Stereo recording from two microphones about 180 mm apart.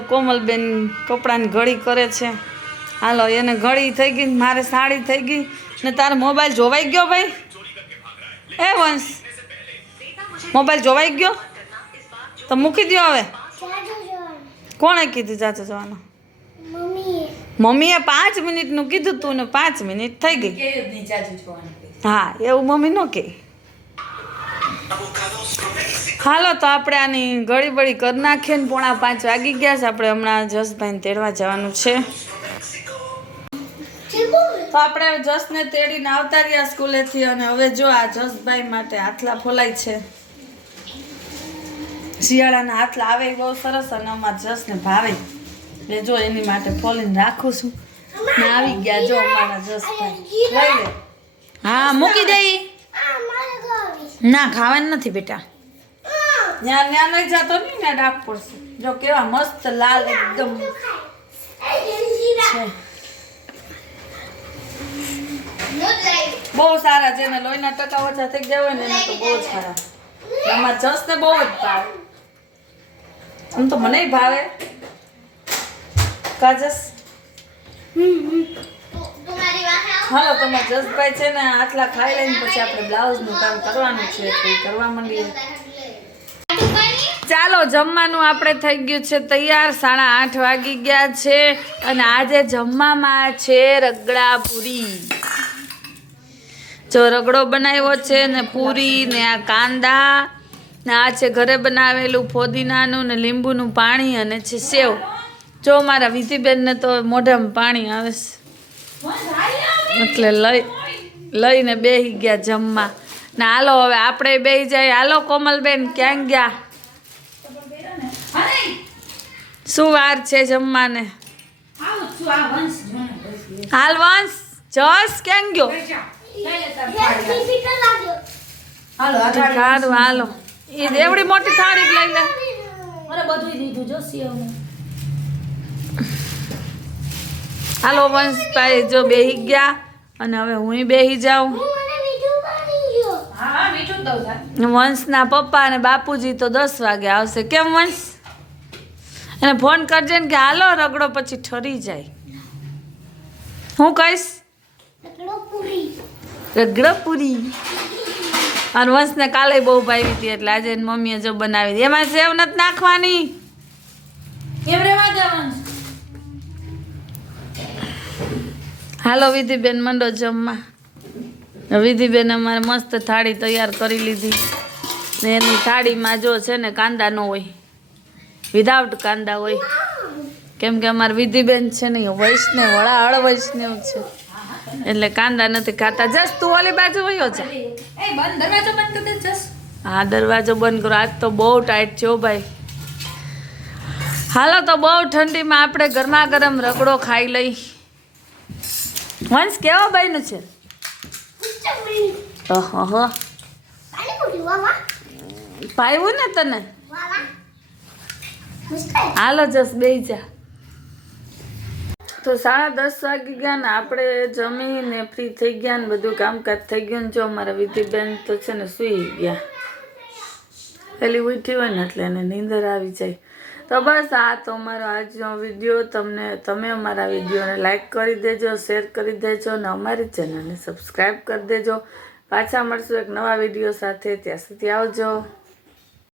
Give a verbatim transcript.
કોમલબેન કપડાની ઘડી કરે છે. હાલો એને ઘડી થઈ ગઈ, મારે સાડી થઈ ગઈ ને તારો મોબાઈલ જોવાઈ ગયો ભાઈ. એ વંશ મોબાઈલ જોવાઈ ગયો તો મૂકી દો હવે. કોણે કીધું જાજો જવાનું? મમ્મીએ પાંચ મિનિટનું કીધું તું ને પાંચ મિનિટ થઈ ગઈ. હા એવું મમ્મી ન કહે. હાલો તો આપણે આની ઘડી બળી કરી નાખીએ ને પોણા પાંચ વાગી ગયા છે. આપણે હમણાં જસભાઈને તેડવા જવાનું છે. તો આપણે જસને તેડીને આવતા રહ્યા સ્કૂલેથી. અને હવે જો આ જસભાઈ માટે હાથલા ફોલાય છે. શિયાળાના હાથલા આવે બહુ સરસ અને અમારા જસને ભાવે એટલે જો એની માટે ફોલીને રાખું છું. ને આવી ગયા જો અમારા જસભાઈ. લઈ લે. હા મૂકી દઈ. ના ખાવાનું નથી બેટા. ત્યાં ત્યાં નહીં જતો નહીં ને ડાક પડશે. જો કેવા મસ્ત લાલ એકદમ છે. બહુ સારા જેને લોહીના ટકા ઓછા થઈ ગયા હોય ને એને તો બહુ જ સારા. અમારા જસને બહુ જ ભાવે. આમ તો મને ભાવે. કાજસ હાલો તમારા જસભાઈ છે ને આટલા ખાઈ લઈને પછી આપણે બ્લાઉઝનું કામ કરવાનું છે એટલે કરવા માંડીએ. ચાલો જમવાનું આપણે થઈ ગયું છે તૈયાર. સાડા આઠ વાગી ગયા છે અને આજે જમવામાં છે રગડા પૂરી. જો રગડો બનાવ્યો છે ને પૂરી ને આ કાંદા ને આ છે ઘરે બનાવેલું ફોદીનાનું ને લીંબુનું પાણી અને છે સેવ. જો મારા વિધિબેનને તો મોઢામાં પાણી આવે છે એટલે લઈ લઈને બેસી ગયા જમવા. ને હાલો હવે આપણે બેસી જાય. હાલો કોમલબેન ક્યાં ગયા? શું વાર છે જમવાને? હાલ વંશ જસ ક્યાં ગયો? હાલો હાલો એ એવડી મોટી થાળી લઈ લે. હાલો વંશભાઈ જો બેસી ગયા અને હવે હું બેસી જાઉં. વંશના પપ્પા અને બાપુજી તો દસ વાગે આવશે. કેમ વંશ? એને ફોન કરજે ને કે હાલો રગડો પછી ઠરી જાય. હું કહીશ રગડો પૂરી. અને વંશને કાલે બહુ ભાવી હતી એટલે આજે મમ્મીએ જો બનાવી. એમાં સેવ નથી નાખવાની. હાલો વિધિબેન મંડો જમવા. વિધિબેન અમારે મસ્ત થાળી તૈયાર કરી લીધી ને એની થાળીમાં જો છે ને કાંદા ન હોય, વિધાઉટ કાંદા હોય. કેમ કે અમારે વિધિબેન છે ને વૈષ્ણવ વડા હળ વૈષ્ણવ છે એટલે કાંદા નથી ખાતા. જસ તું ઓલી બાજુ વયો છે. હા દરવાજો બંધ કરો. આજ તો બહુ ટાઈટ છે ભાઈ. હાલો તો બહુ ઠંડીમાં આપણે ગરમા ગરમ રગડો ખાઈ લઈ. વંશ કેવો બન્યું છે? ઓહો પાયું ને તને. હાલો જસ બેસી જા. તો સાડા દસ વાગી ગયા ને આપણે જમીને ફ્રી થઈ ગયા ને બધું કામકાજ થઈ ગયું ને જો અમારા વિધિબેન તો છે ને સૂઈ ગયા. પેલી ઉઠી હોય ને એટલે એને નીંદર આવી જાય. તો બસ આ તો અમારો આજનો વિડીયો. તમને તમે અમારા વિડીયોને લાઈક કરી દેજો, શેર કરી દેજો અને અમારી ચેનલને સબસ્ક્રાઈબ કરી દેજો. પાછા મળશું એક નવા વિડીયો સાથે. ત્યાં સુધી આવજો.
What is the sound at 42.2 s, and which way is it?
Speech, 55° left (ahead or behind).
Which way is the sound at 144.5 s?
Centre (ahead or behind).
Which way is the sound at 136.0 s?
5° right (ahead or behind).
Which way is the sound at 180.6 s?
5° right (ahead or behind).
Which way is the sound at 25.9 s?
5° left (ahead or behind).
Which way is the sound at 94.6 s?
5° left (ahead or behind).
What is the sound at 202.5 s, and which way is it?
A woman's voice, 20° left (ahead or behind).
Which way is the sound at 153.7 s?
Centre (ahead or behind).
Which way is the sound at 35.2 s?
30° left (ahead or behind).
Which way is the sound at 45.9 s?
45° left (ahead or behind).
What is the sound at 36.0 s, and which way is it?
A woman's voice, 60° left (ahead or behind).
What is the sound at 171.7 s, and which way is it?
A woman's voice, 5° right (ahead or behind).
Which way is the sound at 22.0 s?
Centre (ahead or behind).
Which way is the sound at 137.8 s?
Centre (ahead or behind).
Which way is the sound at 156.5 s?
Centre (ahead or behind).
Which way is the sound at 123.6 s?
Centre (ahead or behind).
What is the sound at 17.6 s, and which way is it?
A woman's voice, 5° left (ahead or behind).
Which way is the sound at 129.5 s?
5° right (ahead or behind).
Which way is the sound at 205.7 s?
20° left (ahead or behind).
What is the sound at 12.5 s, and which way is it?
A woman's voice, 5° left (ahead or behind).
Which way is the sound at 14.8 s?
5° left (ahead or behind).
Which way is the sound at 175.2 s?
10° right (ahead or behind).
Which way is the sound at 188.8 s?
60° left (ahead or behind).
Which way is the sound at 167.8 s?
Centre (ahead or behind).